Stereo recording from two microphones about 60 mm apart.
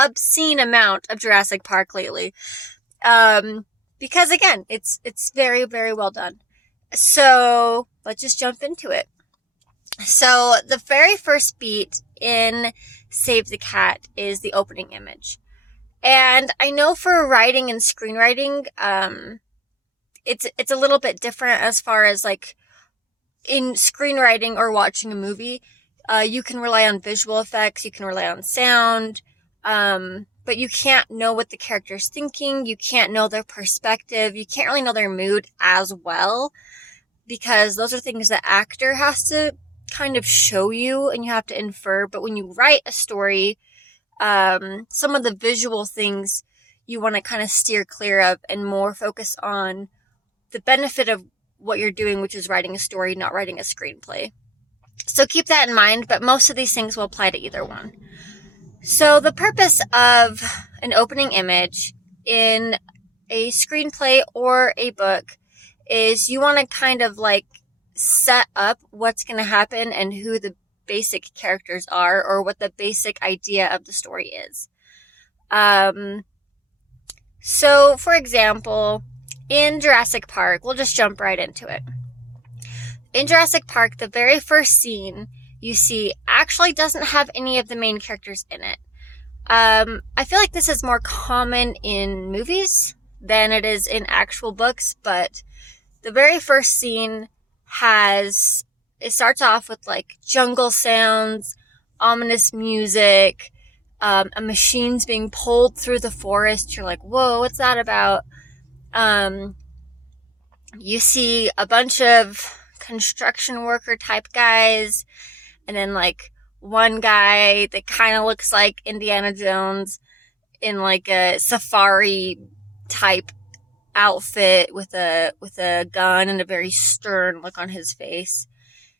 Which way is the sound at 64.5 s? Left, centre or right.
Left.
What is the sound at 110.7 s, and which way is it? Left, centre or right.
Speech, left.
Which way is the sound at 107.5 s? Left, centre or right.
Left.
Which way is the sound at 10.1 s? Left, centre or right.
Left.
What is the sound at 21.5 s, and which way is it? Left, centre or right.
A woman's voice, left.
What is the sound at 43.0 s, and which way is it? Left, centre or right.
A woman's voice, left.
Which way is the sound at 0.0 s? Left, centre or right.
Left.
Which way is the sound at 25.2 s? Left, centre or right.
Left.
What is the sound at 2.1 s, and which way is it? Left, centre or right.
A woman's voice, left.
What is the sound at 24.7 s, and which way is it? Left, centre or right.
Speech, left.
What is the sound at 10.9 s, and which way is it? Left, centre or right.
Speech, left.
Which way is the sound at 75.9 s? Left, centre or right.
Left.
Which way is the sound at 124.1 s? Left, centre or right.
Left.